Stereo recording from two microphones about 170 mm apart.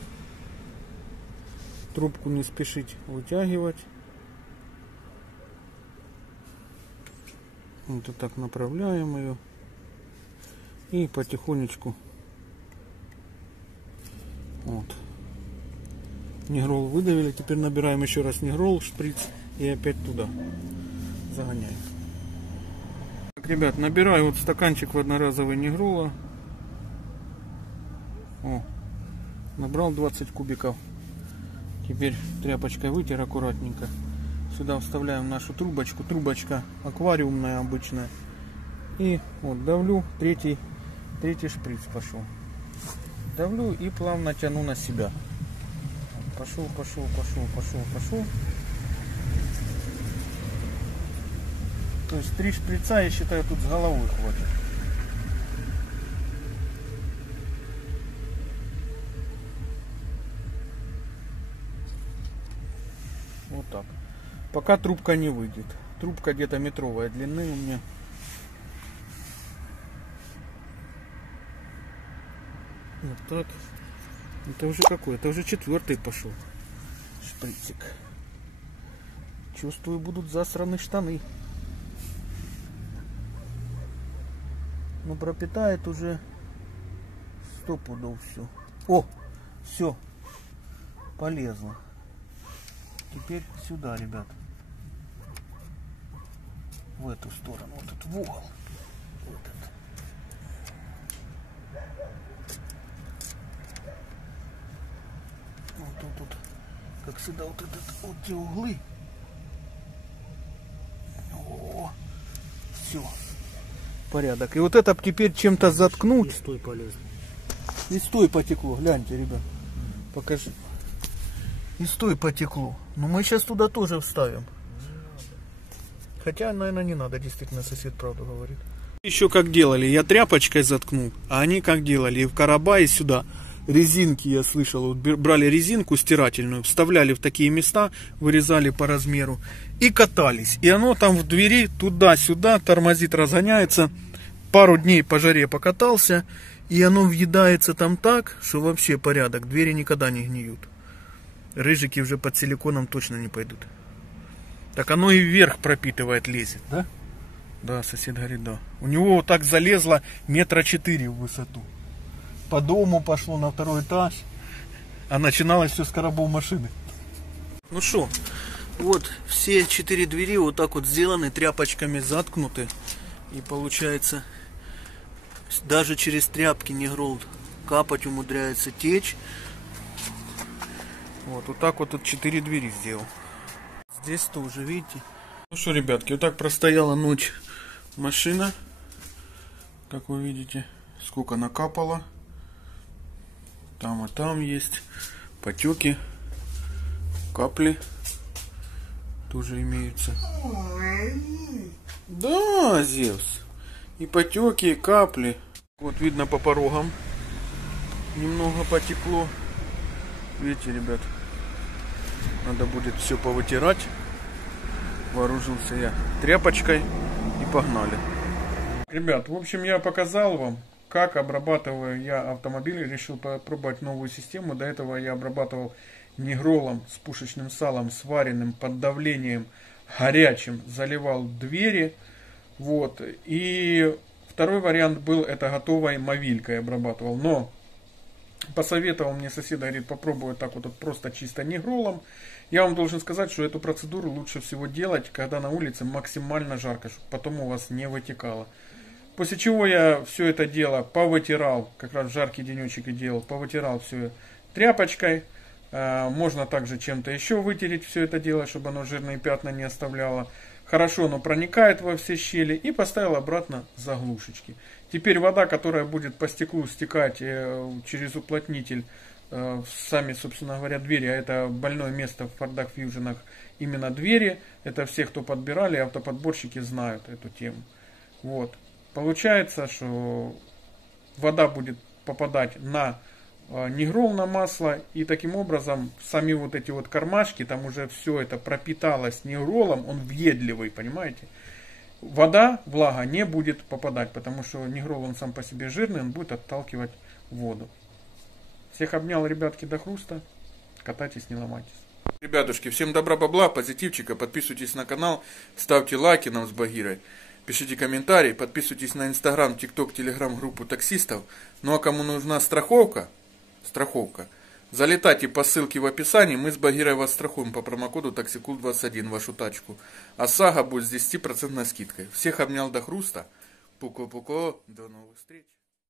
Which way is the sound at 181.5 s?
10° right (ahead or behind).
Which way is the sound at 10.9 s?
40° right (ahead or behind).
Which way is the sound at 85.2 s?
20° right (ahead or behind).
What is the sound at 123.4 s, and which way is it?
Speech, 20° right (ahead or behind).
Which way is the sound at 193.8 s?
5° left (ahead or behind).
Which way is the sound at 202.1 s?
20° left (ahead or behind).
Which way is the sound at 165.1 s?
10° left (ahead or behind).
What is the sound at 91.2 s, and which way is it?
Speech, 35° right (ahead or behind).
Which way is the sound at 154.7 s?
10° left (ahead or behind).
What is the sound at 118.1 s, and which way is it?
Speech, 40° right (ahead or behind).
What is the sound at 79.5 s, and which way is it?
Speech, 35° right (ahead or behind).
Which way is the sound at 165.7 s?
30° left (ahead or behind).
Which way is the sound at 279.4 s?
10° left (ahead or behind).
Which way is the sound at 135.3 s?
Centre (ahead or behind).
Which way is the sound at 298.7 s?
10° left (ahead or behind).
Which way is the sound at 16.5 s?
45° right (ahead or behind).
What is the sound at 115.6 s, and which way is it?
Speech, 20° right (ahead or behind).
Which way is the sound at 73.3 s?
60° right (ahead or behind).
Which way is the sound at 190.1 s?
10° left (ahead or behind).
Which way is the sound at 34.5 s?
35° right (ahead or behind).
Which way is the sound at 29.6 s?
55° right (ahead or behind).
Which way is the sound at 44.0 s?
25° right (ahead or behind).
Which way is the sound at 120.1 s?
55° right (ahead or behind).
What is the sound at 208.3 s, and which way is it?
Speech, 10° right (ahead or behind).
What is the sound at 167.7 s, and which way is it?
Speech, centre (ahead or behind).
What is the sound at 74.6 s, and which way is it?
Speech, 55° right (ahead or behind).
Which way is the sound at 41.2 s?
20° right (ahead or behind).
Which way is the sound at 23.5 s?
45° right (ahead or behind).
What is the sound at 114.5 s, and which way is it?
Speech, 5° right (ahead or behind).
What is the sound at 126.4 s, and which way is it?
Speech, 40° right (ahead or behind).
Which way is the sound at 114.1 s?
20° right (ahead or behind).